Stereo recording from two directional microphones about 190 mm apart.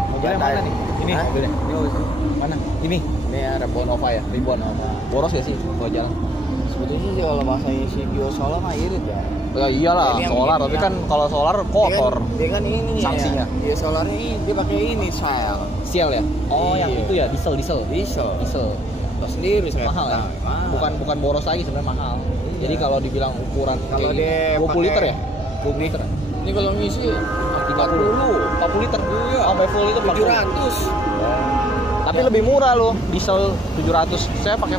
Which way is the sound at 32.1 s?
25° left (ahead or behind).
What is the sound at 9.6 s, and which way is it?
Speech, 25° left (ahead or behind).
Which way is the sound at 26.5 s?
30° left (ahead or behind).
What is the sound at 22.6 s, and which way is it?
Speech, 35° left (ahead or behind).